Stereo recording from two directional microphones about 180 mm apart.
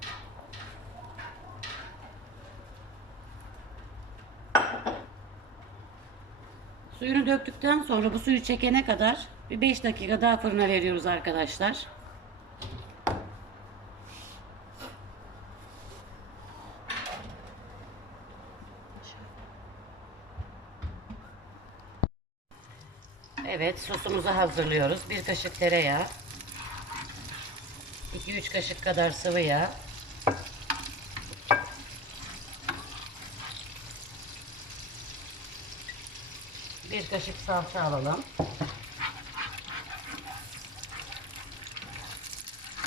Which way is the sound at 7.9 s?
80° right.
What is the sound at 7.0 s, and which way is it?
A woman's voice, 90° right.